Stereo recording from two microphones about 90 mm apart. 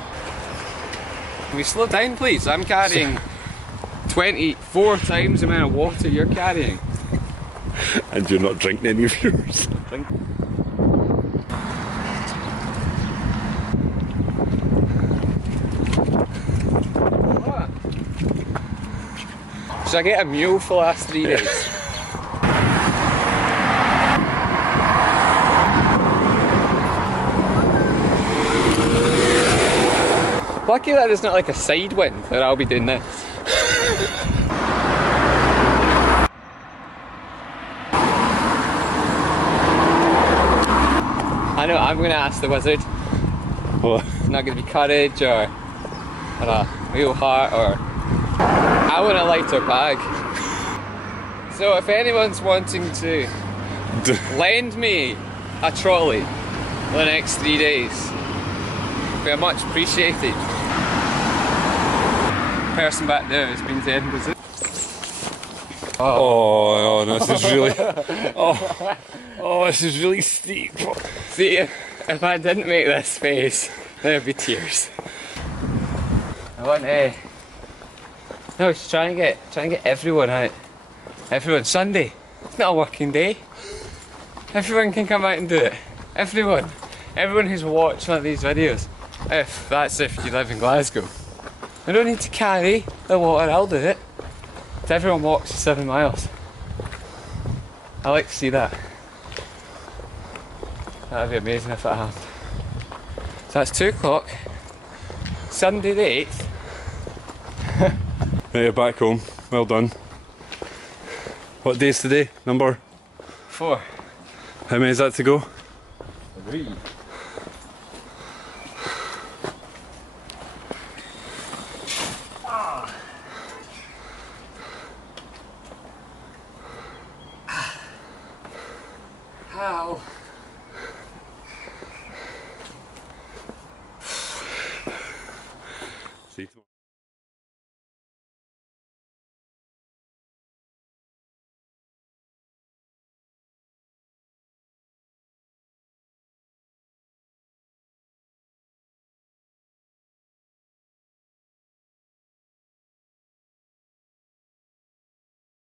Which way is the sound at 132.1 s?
Centre (ahead or behind).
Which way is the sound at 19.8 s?
10° right (ahead or behind).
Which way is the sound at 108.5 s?
Centre (ahead or behind).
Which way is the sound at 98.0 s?
5° right (ahead or behind).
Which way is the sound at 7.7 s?
20° right (ahead or behind).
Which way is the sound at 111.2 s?
Centre (ahead or behind).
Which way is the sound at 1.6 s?
10° right (ahead or behind).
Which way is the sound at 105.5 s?
Centre (ahead or behind).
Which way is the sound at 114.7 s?
Centre (ahead or behind).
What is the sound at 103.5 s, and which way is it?
Speech, centre (ahead or behind).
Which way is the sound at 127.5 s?
Centre (ahead or behind).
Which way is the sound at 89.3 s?
Centre (ahead or behind).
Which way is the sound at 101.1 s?
5° right (ahead or behind).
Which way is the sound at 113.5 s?
Centre (ahead or behind).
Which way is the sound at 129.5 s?
Centre (ahead or behind).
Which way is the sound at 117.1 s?
Centre (ahead or behind).